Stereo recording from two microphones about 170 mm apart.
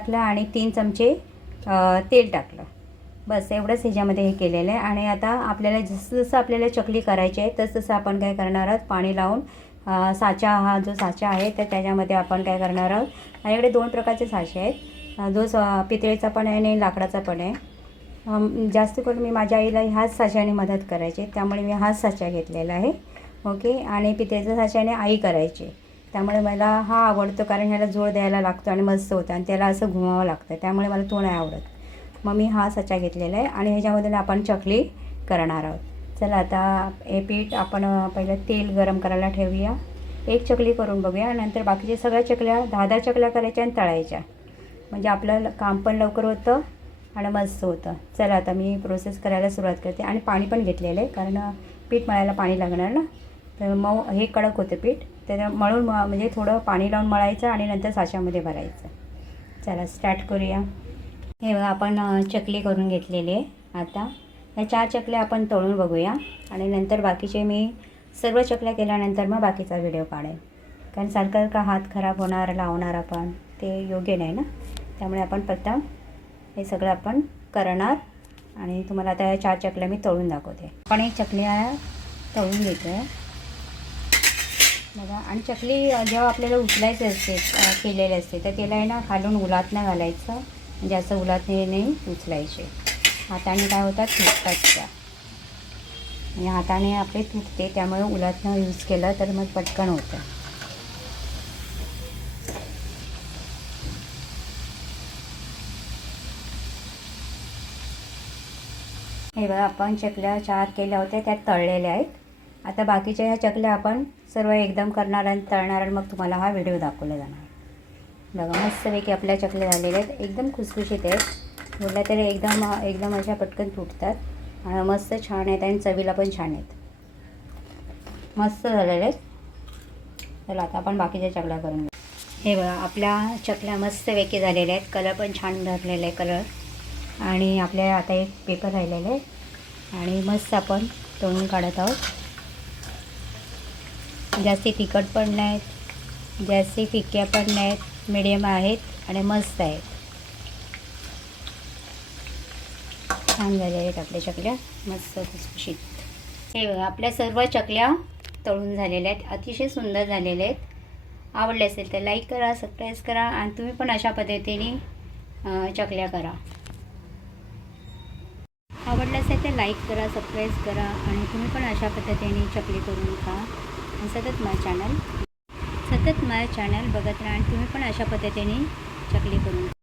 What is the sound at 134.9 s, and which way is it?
Speech, 5° right (ahead or behind).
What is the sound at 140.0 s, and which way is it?
Speech, centre (ahead or behind).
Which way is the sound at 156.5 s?
Centre (ahead or behind).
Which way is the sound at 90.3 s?
10° left (ahead or behind).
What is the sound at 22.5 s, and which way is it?
A woman's voice, 15° left (ahead or behind).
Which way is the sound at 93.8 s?
25° left (ahead or behind).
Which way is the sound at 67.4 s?
10° left (ahead or behind).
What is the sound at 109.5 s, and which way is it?
Speech, 20° left (ahead or behind).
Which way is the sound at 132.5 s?
5° right (ahead or behind).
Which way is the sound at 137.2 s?
10° left (ahead or behind).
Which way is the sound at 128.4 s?
15° left (ahead or behind).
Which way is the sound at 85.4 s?
25° left (ahead or behind).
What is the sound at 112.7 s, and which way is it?
Speech, 20° left (ahead or behind).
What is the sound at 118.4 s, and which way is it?
Speech, 15° left (ahead or behind).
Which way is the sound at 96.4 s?
10° left (ahead or behind).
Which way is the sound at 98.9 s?
15° left (ahead or behind).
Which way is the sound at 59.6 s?
10° left (ahead or behind).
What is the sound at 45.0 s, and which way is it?
Speech, 10° left (ahead or behind).